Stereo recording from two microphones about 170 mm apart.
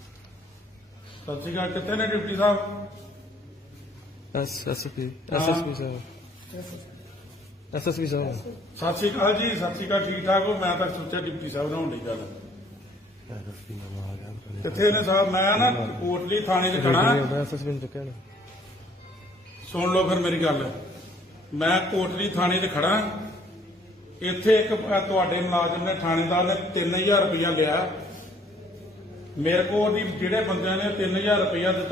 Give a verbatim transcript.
ਸਤਿ ਸ਼੍ਰੀ ਅਕਾਲ। ਕਿੱਥੇ ਨੇ ਡਿਪਟੀ ਸਾਹਿਬ? S S P S S P ਸਾਹਿਬ ਐਸ ਐਸ ਪੀ ਸਾਹਿਬ ਸਤਿ ਸ਼੍ਰੀ ਅਕਾਲ ਜੀ। ਸਤਿ ਸ਼੍ਰੀ ਅਕਾਲ। ਠੀਕ ਠਾਕ ਹੋ? ਮੈਂ ਤਾਂ ਸੋਚਿਆ ਡਿਪਟੀ ਸਾਹਿਬ ਨਾਲ ਹੋਣੀ ਗੱਲ। ਕਿੱਥੇ ਨੇ ਸਾਹਿਬ? ਮੈਂ ਨਾ ਕੋਟਲੀ ਥਾਣੇ 'ਚ ਖੜਾ। ਸੁਣ ਲਓ ਫਿਰ ਮੇਰੀ ਗੱਲ। ਮੈਂ ਕੋਟਲੀ ਥਾਣੇ 'ਚ ਖੜਾ। ਇੱਥੇ ਇੱਕ ਤੁਹਾਡੇ ਮੁਲਾਜ਼ਮ ਨੇ, ਥਾਣੇਦਾਰ ਨੇ ਤਿੰਨ ਹਜ਼ਾਰ ਰੁਪਇਆ ਲਿਆ ਮੇਰੇ ਕੋਲ। ਜਿਹੜੇ ਬੰਦਿਆਂ ਨੇ ਤਿੰਨ ਹਜ਼ਾਰ ਰੁਪਇਆ ਦਿੱਤਾ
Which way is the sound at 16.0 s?
15° left (ahead or behind).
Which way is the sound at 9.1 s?
15° left (ahead or behind).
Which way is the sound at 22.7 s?
15° left (ahead or behind).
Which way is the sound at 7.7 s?
65° left (ahead or behind).